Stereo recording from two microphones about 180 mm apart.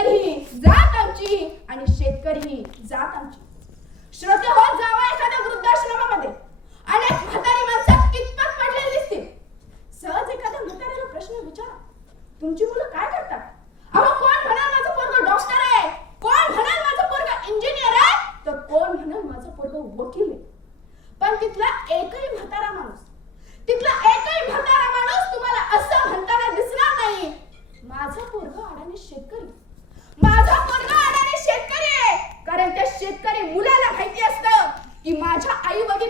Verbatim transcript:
जात आमची आणि शेतकरी ही जात आमची. श्रोते हो, जावा एखाद्या वृद्धाश्रमामध्ये अनेक म्हातारी माणसं कितपत पडलेली दिसतील. सहज एखाद्या म्हाताऱ्याला प्रश्न विचारा, तुमची मुलं काय करतात? अहो, कोण म्हणाल माझं पोरगं डॉक्टर आहे, कोण म्हणाल माझं पोरगं इंजिनियर आहे, तर कोण म्हणाल माझं पोरगं वकील आहे. पण तिथला एकही म्हातारा माणूस तिथला एकही म्हातारा माणूस तुम्हाला असं म्हणताना दिसणार नाही, माझा पोरगा अडाणी शेतकरी, माझा पोरगा अडाणी शेतकरी आहे. कारण त्या शेतकरी मुलाला माहिती असतं की माझ्या आई वडील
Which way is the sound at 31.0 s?
5° right (ahead or behind).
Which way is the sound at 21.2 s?
Centre (ahead or behind).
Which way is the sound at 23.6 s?
Centre (ahead or behind).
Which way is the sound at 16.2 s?
Centre (ahead or behind).